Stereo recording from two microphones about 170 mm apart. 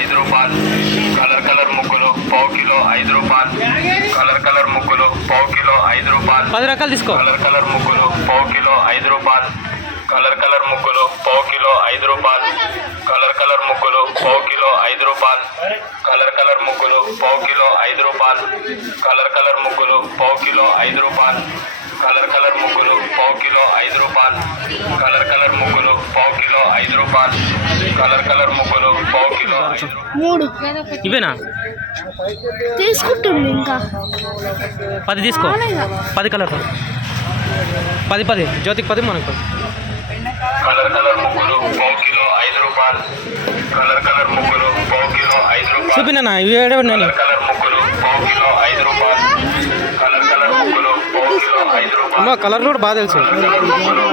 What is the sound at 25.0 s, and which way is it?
Speech, 65° right (ahead or behind).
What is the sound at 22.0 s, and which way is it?
Speech, 55° right (ahead or behind).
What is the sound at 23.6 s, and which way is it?
Speech, 50° right (ahead or behind).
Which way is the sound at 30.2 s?
40° right (ahead or behind).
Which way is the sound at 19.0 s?
50° right (ahead or behind).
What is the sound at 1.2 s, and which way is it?
Music, 55° right (ahead or behind).